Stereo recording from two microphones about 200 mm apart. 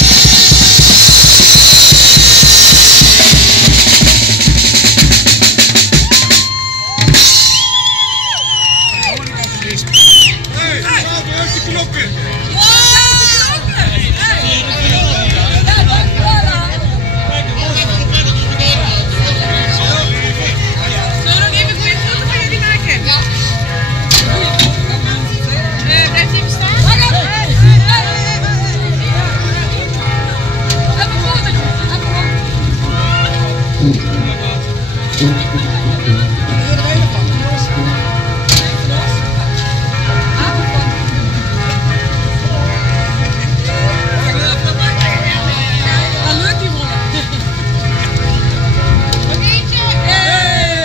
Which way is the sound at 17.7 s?
40° right (ahead or behind).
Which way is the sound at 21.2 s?
35° left (ahead or behind).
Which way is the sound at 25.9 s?
45° left (ahead or behind).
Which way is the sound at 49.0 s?
35° left (ahead or behind).